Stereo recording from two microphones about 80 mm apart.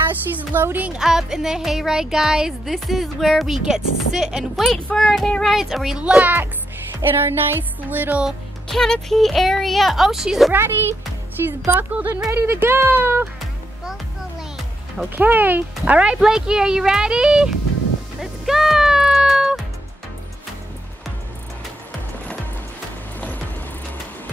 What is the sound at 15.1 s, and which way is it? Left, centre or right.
Speech, right.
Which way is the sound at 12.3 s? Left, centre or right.
Right.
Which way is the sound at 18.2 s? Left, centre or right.
Centre.